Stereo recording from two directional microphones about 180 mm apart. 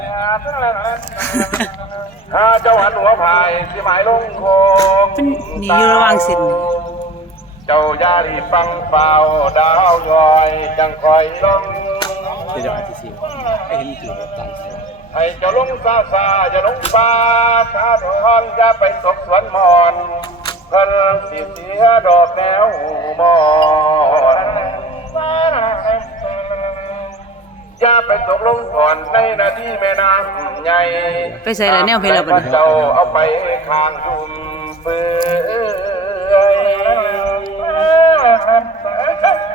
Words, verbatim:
เจ้าหันหัวพายที่หมายลงโคงหนีอยู่ระหว่างสินเจ้ายาดีฟังเฝ้าดาวย้อยจังคอยลงเดี๋ยวอาทิตย์สี่ให้เห็นถือแบบตันให้เจ้าลงซาซาจะลงป่าข้าทองจะไปตกสวนมอนเพิ่นสีเสียดอกแนวมอนอย่าไปตกลงก่อนในนาทีแม่น้ำใหญ่ไปใส่อะไรแนวเพลย์บัดเจ้าเอาไปข้างจุ่มเปื่อย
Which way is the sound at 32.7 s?
30° left (ahead or behind).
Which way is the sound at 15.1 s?
40° left (ahead or behind).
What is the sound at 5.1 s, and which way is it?
Speech, 15° left (ahead or behind).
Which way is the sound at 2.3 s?
30° left (ahead or behind).